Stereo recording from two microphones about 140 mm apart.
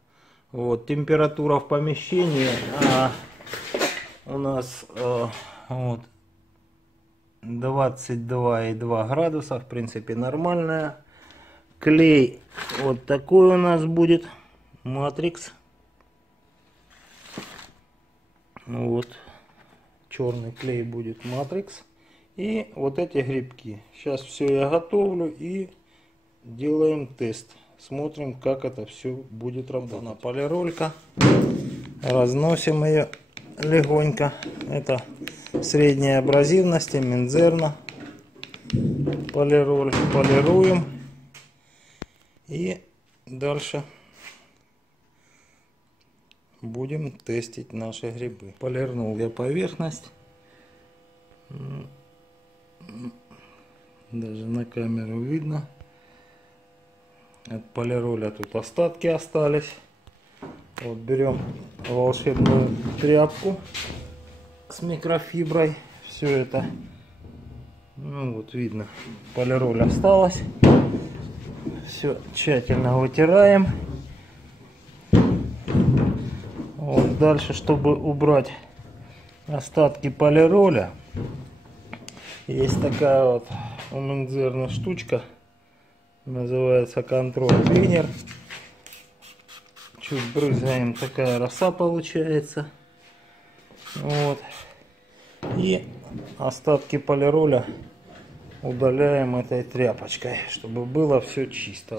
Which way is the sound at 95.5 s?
45° right (ahead or behind).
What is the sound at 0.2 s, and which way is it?
Speech, centre (ahead or behind).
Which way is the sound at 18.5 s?
10° right (ahead or behind).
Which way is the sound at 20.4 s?
25° right (ahead or behind).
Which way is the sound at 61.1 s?
25° right (ahead or behind).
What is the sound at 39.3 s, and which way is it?
Speech, 15° left (ahead or behind).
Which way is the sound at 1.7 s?
15° left (ahead or behind).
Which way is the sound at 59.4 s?
15° right (ahead or behind).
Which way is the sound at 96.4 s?
25° right (ahead or behind).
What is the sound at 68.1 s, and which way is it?
Speech, 5° right (ahead or behind).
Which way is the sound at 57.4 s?
5° right (ahead or behind).